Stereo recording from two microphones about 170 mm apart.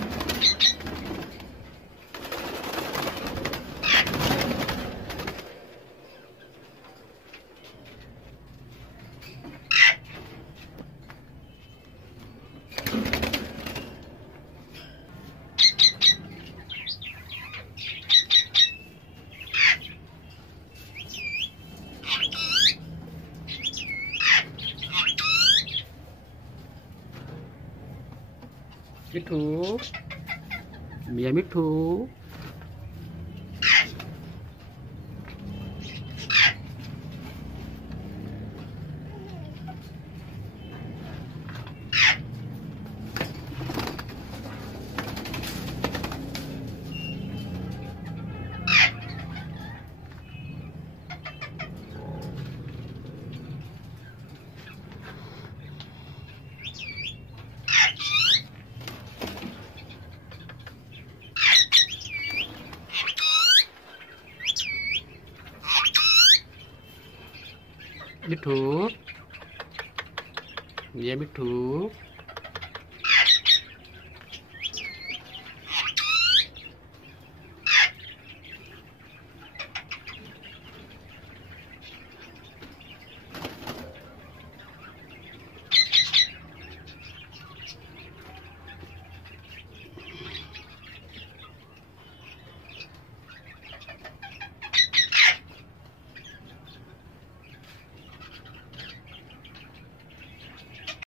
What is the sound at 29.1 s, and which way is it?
Speech, centre (ahead or behind).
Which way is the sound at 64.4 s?
5° right (ahead or behind).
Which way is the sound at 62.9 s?
40° left (ahead or behind).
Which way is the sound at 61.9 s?
45° left (ahead or behind).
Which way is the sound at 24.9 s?
10° right (ahead or behind).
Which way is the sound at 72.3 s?
15° right (ahead or behind).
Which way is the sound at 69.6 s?
10° right (ahead or behind).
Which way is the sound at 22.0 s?
Centre (ahead or behind).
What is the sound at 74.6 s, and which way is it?
Bird, 5° right (ahead or behind).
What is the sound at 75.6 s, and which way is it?
Bird, 20° right (ahead or behind).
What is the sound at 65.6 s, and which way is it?
Squeak, 15° right (ahead or behind).